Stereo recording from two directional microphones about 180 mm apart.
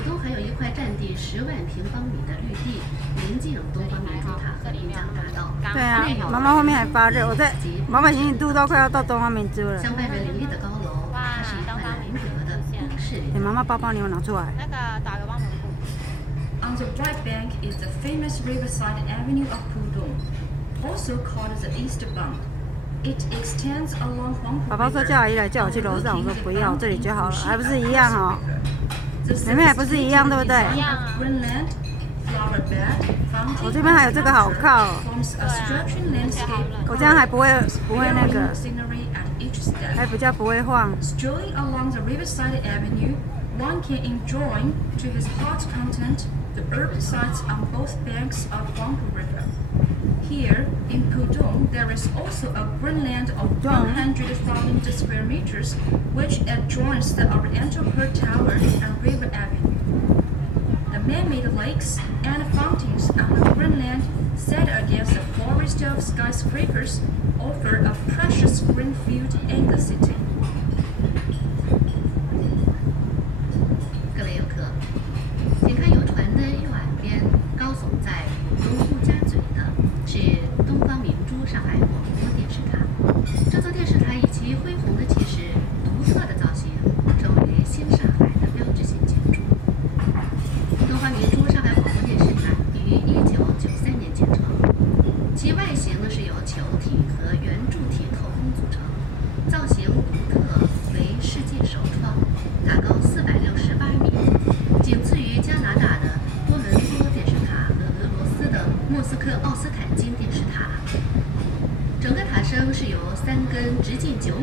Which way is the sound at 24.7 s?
20° right (ahead or behind).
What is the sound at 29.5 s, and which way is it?
Speech, 20° right (ahead or behind).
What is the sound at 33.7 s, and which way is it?
Speech, 20° right (ahead or behind).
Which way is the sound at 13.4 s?
20° right (ahead or behind).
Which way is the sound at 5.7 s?
25° right (ahead or behind).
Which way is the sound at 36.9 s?
20° right (ahead or behind).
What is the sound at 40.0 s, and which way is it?
Speech, 20° right (ahead or behind).